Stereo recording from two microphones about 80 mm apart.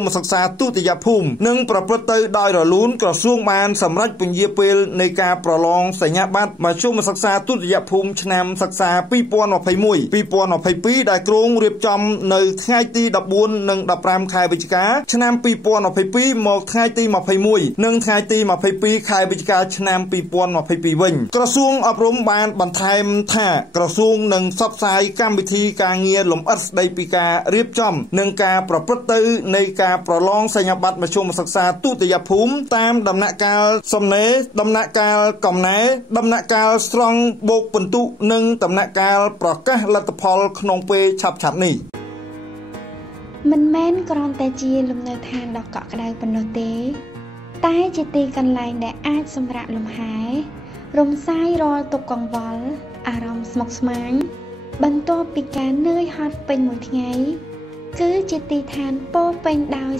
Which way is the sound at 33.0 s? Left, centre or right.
Left.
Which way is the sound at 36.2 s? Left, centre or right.
Left.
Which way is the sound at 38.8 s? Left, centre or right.
Left.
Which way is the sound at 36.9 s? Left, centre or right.
Left.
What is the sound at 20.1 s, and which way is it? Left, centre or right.
Speech, left.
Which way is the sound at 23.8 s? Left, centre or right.
Left.